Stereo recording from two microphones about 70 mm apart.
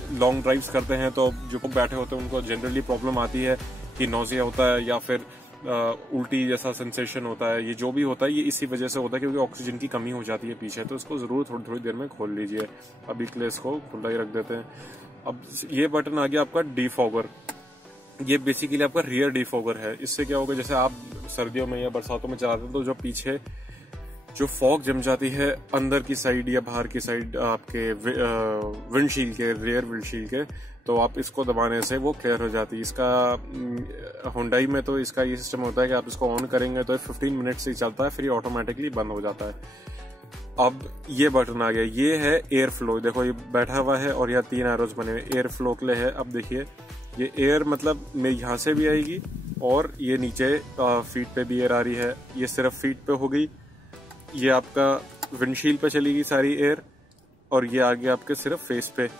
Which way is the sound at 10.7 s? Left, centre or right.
Right.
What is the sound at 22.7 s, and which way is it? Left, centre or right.
Speech, right.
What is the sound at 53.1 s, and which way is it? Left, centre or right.
Speech, centre.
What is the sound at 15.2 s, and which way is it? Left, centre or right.
Speech, right.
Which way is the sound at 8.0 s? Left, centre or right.
Right.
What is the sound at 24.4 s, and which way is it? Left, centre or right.
Speech, right.